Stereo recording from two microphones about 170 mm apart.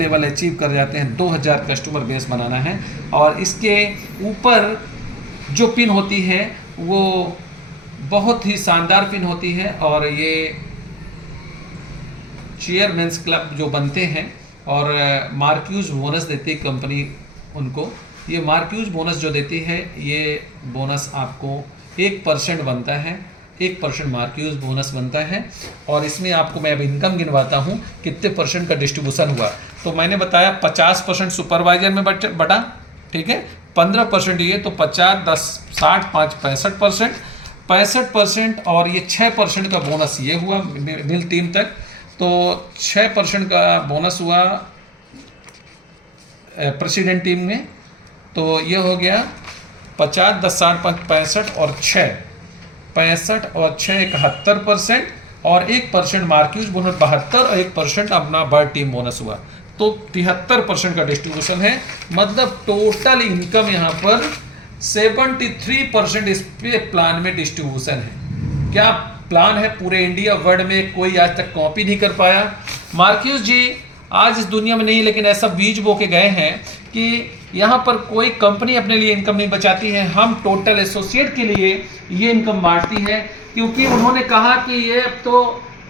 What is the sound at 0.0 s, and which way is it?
A man's voice, 55° right (ahead or behind).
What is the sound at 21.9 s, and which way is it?
A woman's voice, 50° right (ahead or behind).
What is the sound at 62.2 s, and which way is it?
Speech, 70° right (ahead or behind).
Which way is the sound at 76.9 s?
25° right (ahead or behind).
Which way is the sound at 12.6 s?
55° right (ahead or behind).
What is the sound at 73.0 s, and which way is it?
Speech, 30° right (ahead or behind).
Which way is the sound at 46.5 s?
60° right (ahead or behind).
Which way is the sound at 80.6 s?
60° right (ahead or behind).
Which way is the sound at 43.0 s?
65° right (ahead or behind).